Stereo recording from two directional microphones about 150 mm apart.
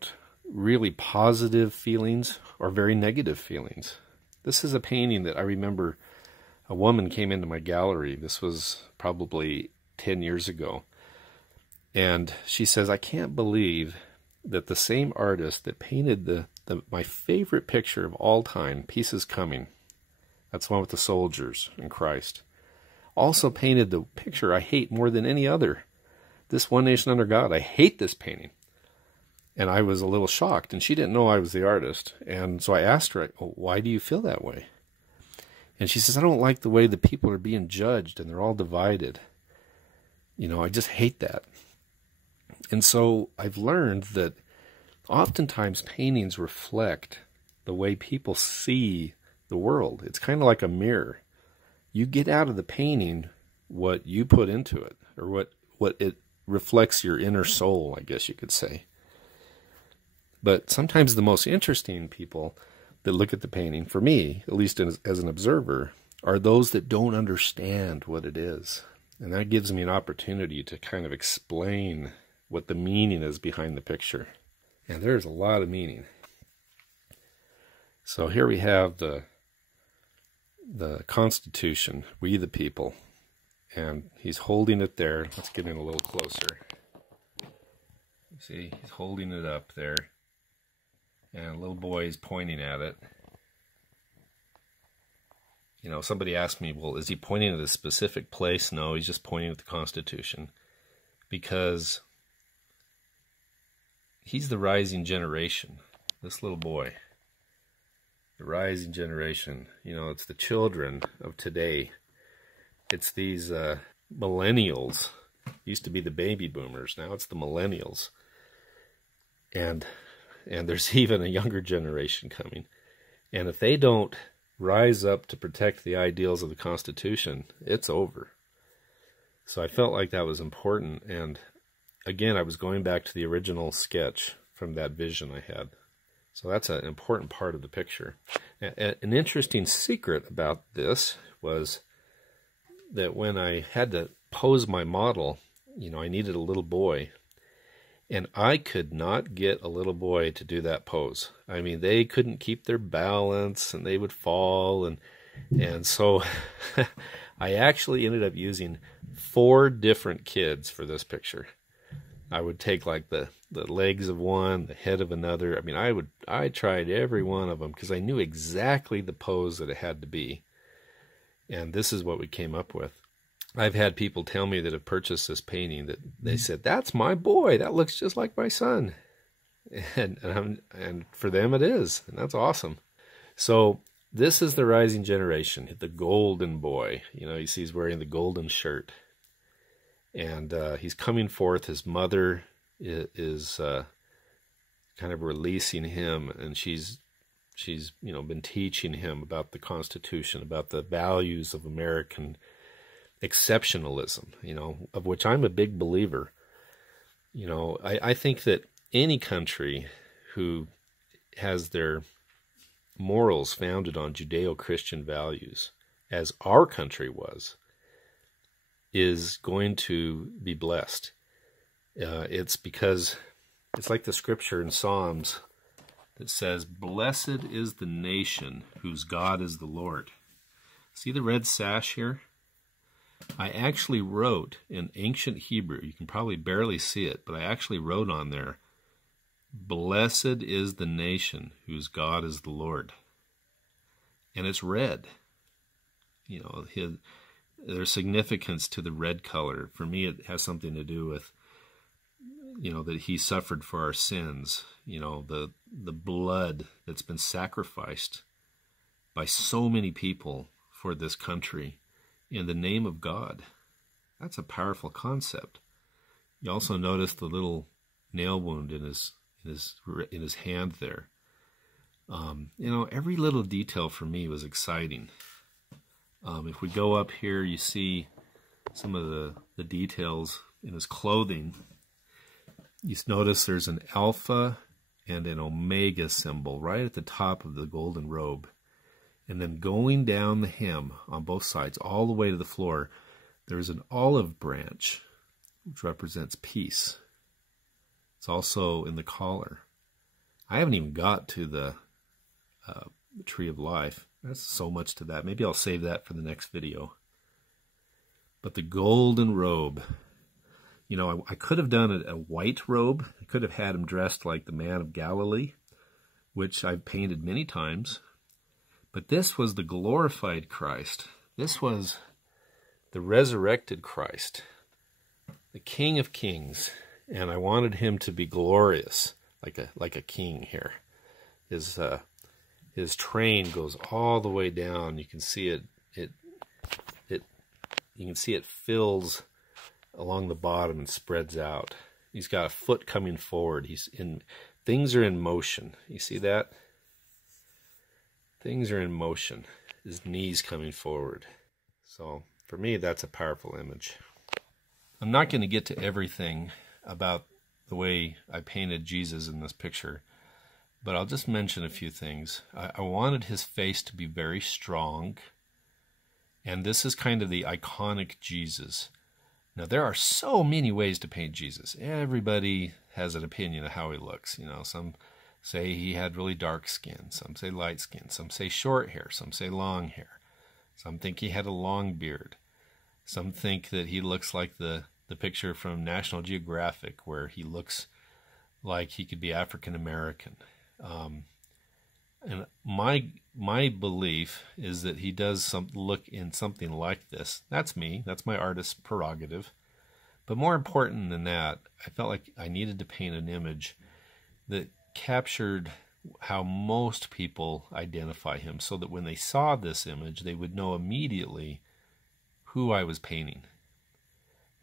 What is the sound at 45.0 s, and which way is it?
Speech, 50° right (ahead or behind).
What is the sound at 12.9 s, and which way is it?
Speech, 15° right (ahead or behind).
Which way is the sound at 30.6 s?
30° right (ahead or behind).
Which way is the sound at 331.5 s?
20° right (ahead or behind).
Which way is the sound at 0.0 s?
10° right (ahead or behind).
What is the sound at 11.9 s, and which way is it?
Speech, 30° right (ahead or behind).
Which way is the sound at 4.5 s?
20° right (ahead or behind).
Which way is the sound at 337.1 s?
5° left (ahead or behind).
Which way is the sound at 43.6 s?
30° right (ahead or behind).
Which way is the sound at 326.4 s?
10° right (ahead or behind).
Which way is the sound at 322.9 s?
Centre (ahead or behind).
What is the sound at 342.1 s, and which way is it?
Speech, centre (ahead or behind).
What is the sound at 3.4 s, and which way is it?
Speech, 10° right (ahead or behind).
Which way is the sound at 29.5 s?
25° right (ahead or behind).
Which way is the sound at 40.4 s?
55° right (ahead or behind).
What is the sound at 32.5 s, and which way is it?
Speech, 25° right (ahead or behind).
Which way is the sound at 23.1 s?
25° right (ahead or behind).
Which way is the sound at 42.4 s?
45° right (ahead or behind).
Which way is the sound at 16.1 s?
30° right (ahead or behind).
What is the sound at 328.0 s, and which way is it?
Speech, 30° right (ahead or behind).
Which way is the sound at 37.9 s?
20° right (ahead or behind).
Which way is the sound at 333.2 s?
5° right (ahead or behind).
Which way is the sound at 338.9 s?
5° right (ahead or behind).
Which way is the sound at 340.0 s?
20° right (ahead or behind).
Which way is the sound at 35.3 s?
55° right (ahead or behind).